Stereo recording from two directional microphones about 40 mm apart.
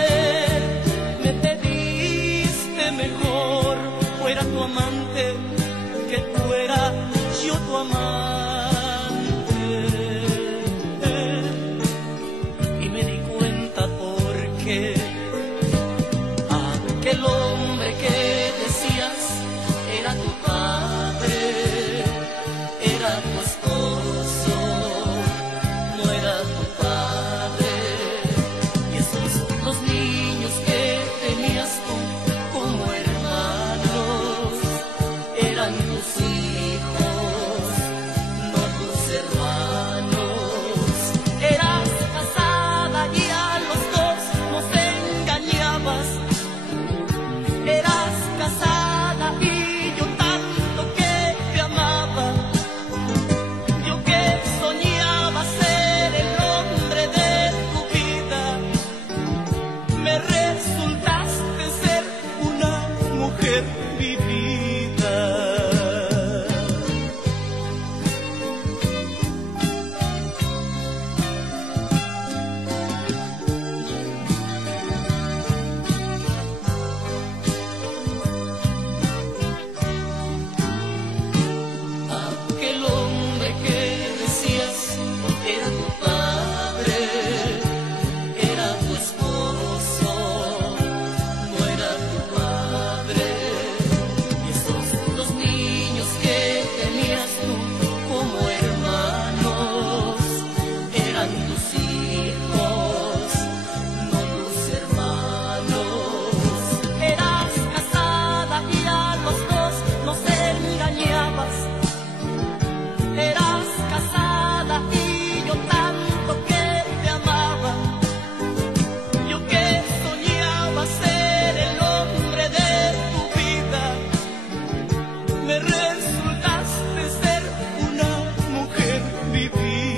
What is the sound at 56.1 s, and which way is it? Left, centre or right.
Music, right.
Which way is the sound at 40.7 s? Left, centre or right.
Centre.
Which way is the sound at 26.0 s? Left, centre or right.
Centre.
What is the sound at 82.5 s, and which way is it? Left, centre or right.
Music, centre.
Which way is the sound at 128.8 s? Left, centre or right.
Right.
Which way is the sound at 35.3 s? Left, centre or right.
Centre.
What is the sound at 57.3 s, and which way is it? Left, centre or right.
Music, centre.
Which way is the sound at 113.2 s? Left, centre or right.
Centre.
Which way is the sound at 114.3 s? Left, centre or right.
Right.